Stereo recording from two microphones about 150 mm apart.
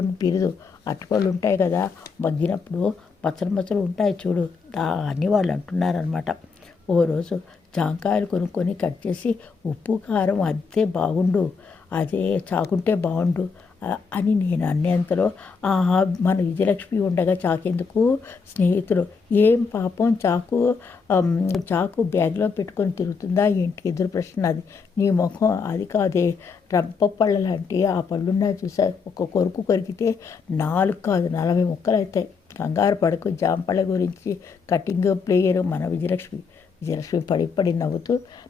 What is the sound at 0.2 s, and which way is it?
Speech, 25° left (ahead or behind).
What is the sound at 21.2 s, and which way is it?
Speech, 5° left (ahead or behind).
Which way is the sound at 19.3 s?
15° left (ahead or behind).